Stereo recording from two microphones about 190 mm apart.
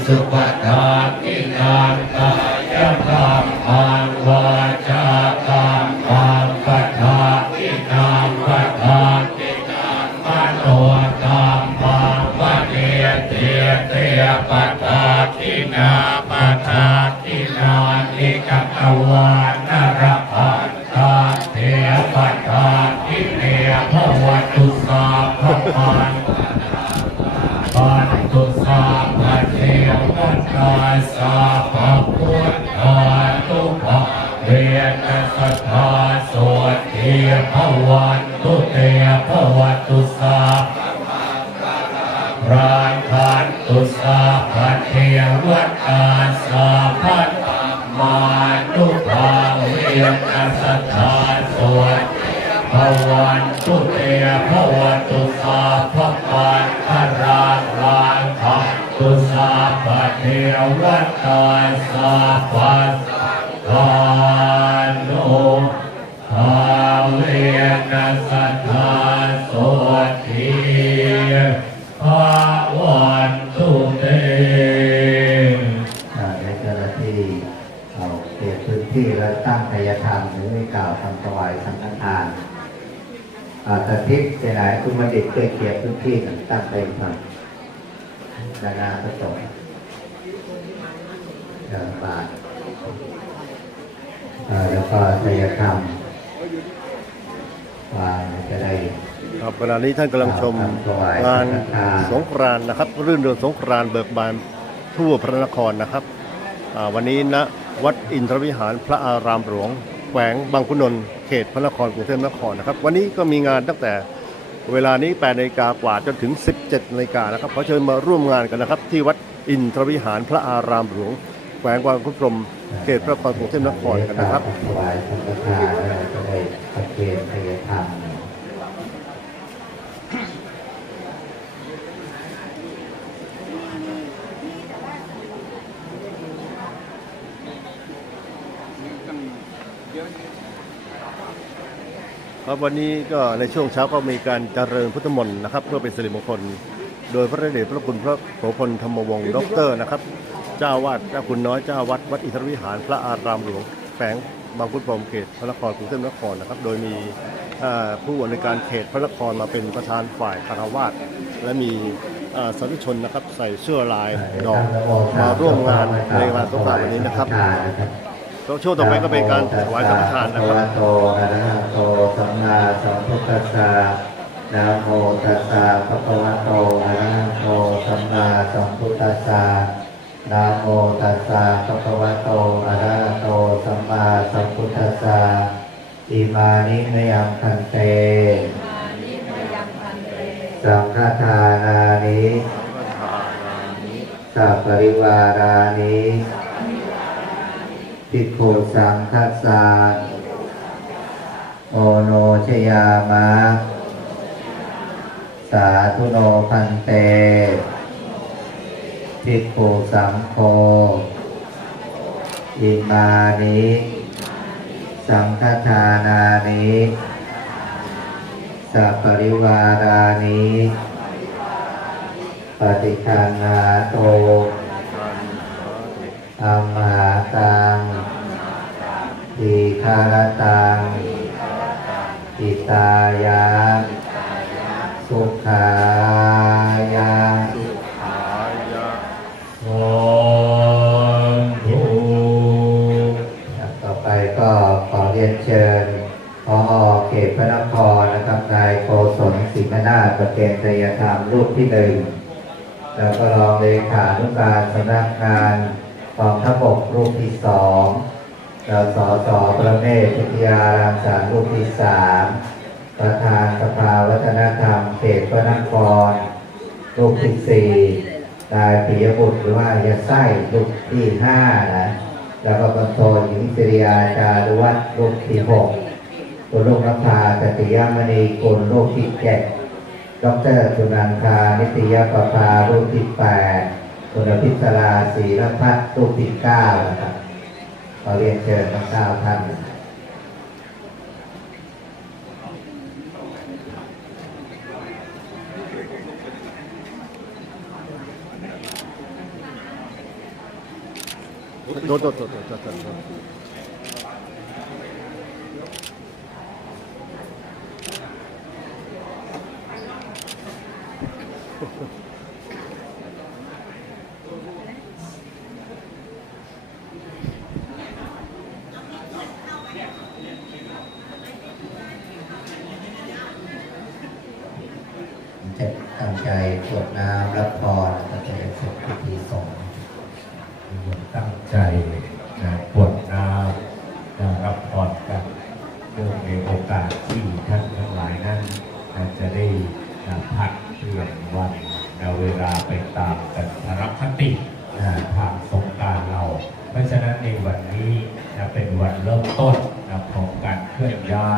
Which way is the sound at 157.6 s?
15° right (ahead or behind).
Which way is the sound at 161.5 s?
25° right (ahead or behind).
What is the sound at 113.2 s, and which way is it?
Speech, centre (ahead or behind).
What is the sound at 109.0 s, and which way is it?
Speech, 5° left (ahead or behind).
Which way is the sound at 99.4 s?
10° right (ahead or behind).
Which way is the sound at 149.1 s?
15° right (ahead or behind).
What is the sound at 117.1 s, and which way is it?
Speech, 10° right (ahead or behind).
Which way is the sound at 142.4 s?
5° right (ahead or behind).